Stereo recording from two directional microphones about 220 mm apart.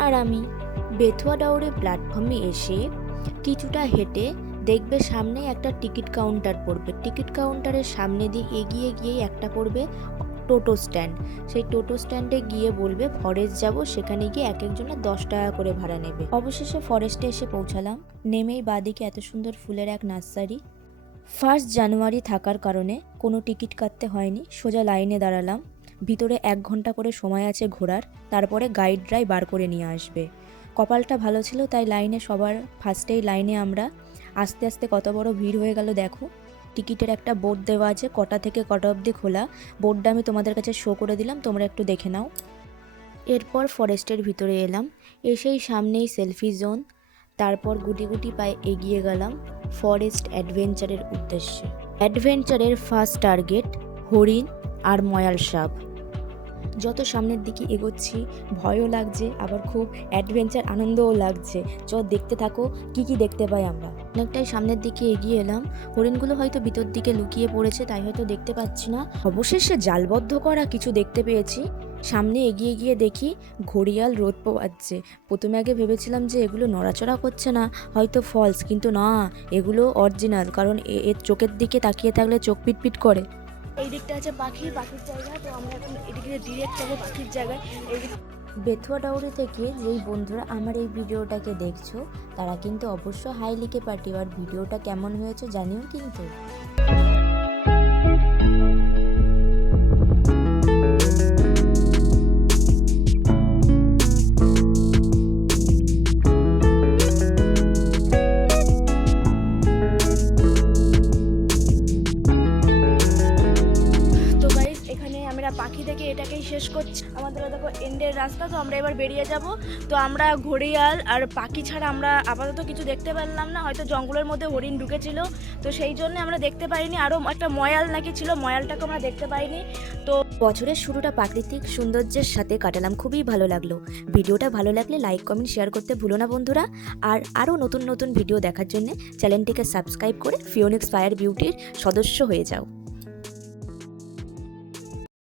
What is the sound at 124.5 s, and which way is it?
Speech, 5° left (ahead or behind).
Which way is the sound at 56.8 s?
30° right (ahead or behind).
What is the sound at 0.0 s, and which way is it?
Music, 45° right (ahead or behind).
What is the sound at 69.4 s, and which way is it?
A woman's voice, 45° right (ahead or behind).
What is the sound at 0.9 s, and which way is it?
Speech, 35° right (ahead or behind).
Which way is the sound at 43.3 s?
35° right (ahead or behind).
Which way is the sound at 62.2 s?
25° right (ahead or behind).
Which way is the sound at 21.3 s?
35° right (ahead or behind).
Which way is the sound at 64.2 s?
40° right (ahead or behind).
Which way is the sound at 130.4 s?
35° right (ahead or behind).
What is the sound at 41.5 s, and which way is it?
Speech, 35° right (ahead or behind).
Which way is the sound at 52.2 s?
40° right (ahead or behind).